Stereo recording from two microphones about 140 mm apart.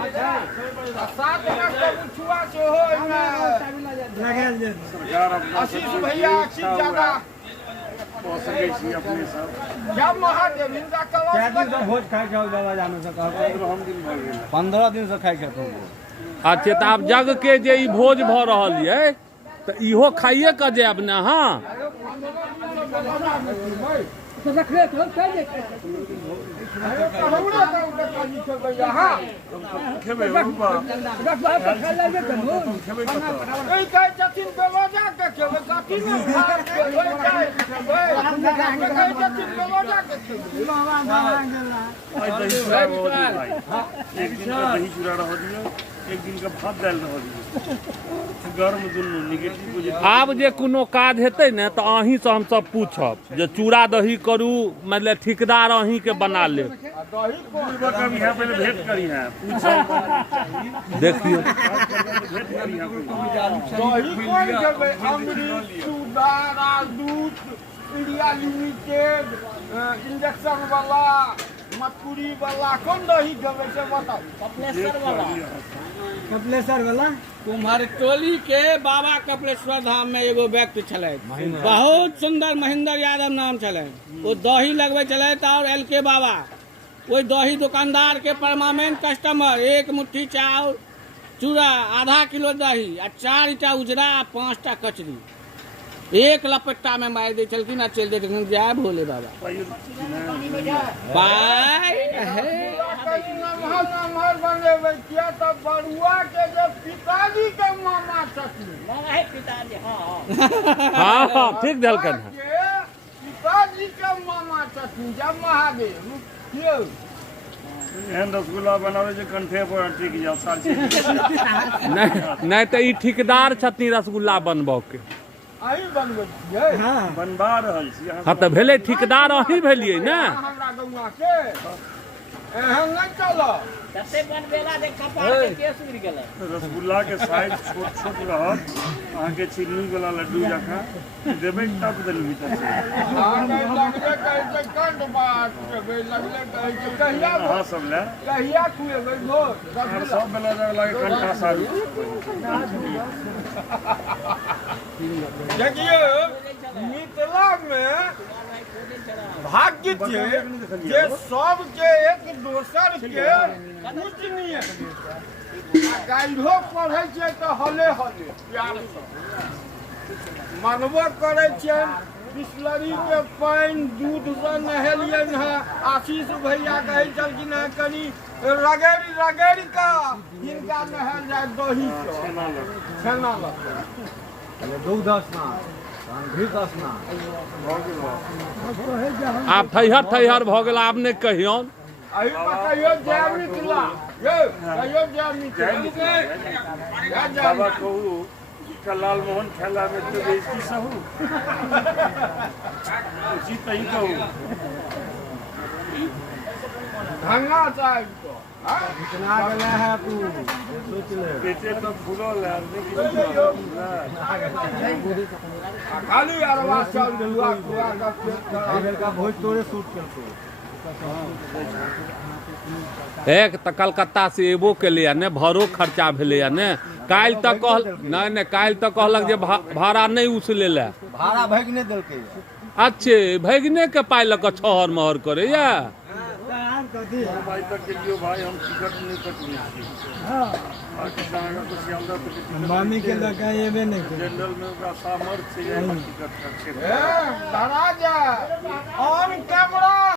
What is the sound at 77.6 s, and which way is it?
A man's voice, 45° right (ahead or behind).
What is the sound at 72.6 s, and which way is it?
Speech, 15° left (ahead or behind).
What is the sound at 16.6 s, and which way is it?
A man's voice, 10° right (ahead or behind).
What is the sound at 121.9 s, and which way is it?
A man's voice, 10° right (ahead or behind).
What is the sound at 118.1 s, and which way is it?
A man's voice, 10° right (ahead or behind).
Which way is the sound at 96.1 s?
50° right (ahead or behind).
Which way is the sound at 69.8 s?
20° left (ahead or behind).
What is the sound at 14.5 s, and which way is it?
Speech, 45° right (ahead or behind).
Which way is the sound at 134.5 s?
70° left (ahead or behind).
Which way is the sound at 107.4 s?
20° left (ahead or behind).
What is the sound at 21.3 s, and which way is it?
A man's voice, 20° right (ahead or behind).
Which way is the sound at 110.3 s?
50° right (ahead or behind).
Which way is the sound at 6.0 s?
10° left (ahead or behind).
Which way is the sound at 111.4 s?
15° left (ahead or behind).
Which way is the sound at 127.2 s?
10° right (ahead or behind).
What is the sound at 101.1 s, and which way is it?
Speech, 50° right (ahead or behind).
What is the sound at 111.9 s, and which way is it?
Speech, centre (ahead or behind).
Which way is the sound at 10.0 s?
10° left (ahead or behind).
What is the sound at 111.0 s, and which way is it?
Speech, centre (ahead or behind).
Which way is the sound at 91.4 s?
50° right (ahead or behind).